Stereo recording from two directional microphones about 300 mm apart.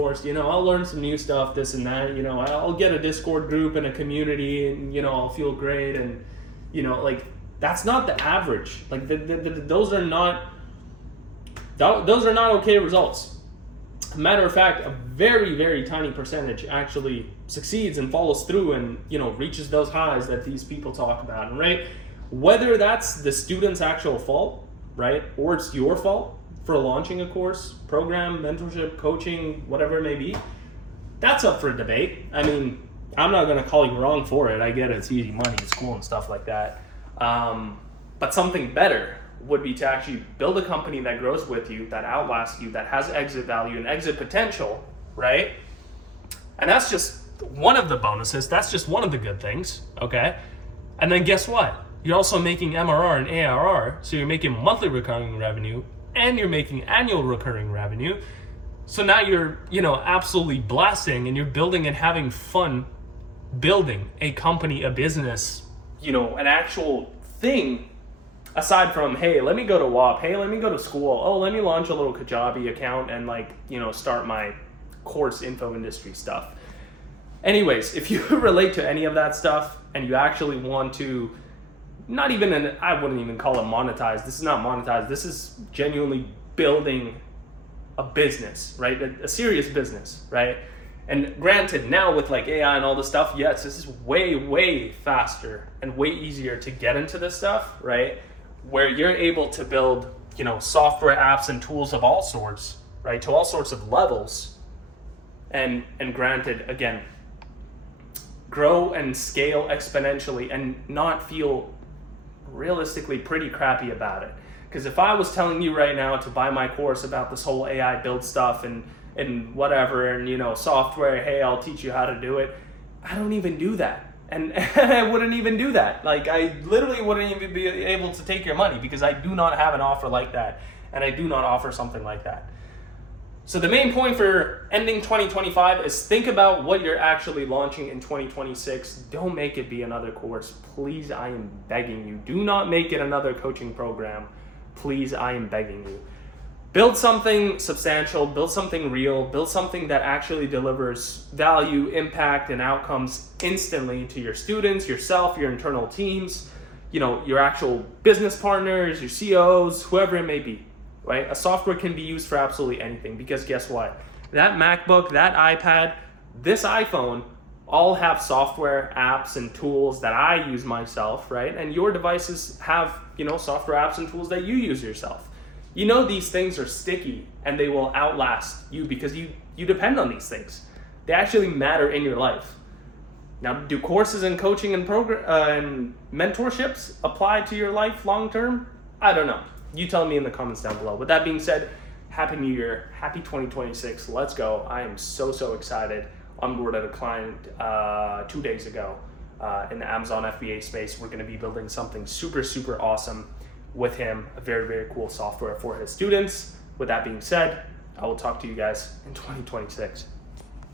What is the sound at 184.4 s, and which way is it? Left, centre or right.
Speech, centre.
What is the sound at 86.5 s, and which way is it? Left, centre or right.
Speech, centre.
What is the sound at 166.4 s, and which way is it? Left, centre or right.
Speech, centre.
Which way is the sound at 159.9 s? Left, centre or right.
Centre.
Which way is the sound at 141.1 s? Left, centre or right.
Centre.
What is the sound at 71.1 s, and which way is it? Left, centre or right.
Speech, centre.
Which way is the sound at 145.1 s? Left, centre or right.
Centre.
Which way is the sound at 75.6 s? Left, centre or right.
Centre.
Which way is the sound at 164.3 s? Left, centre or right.
Right.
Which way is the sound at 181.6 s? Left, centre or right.
Centre.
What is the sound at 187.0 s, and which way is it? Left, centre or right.
Speech, centre.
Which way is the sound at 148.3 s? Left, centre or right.
Centre.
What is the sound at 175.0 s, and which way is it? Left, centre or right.
Speech, centre.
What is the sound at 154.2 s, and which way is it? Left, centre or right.
A man's voice, centre.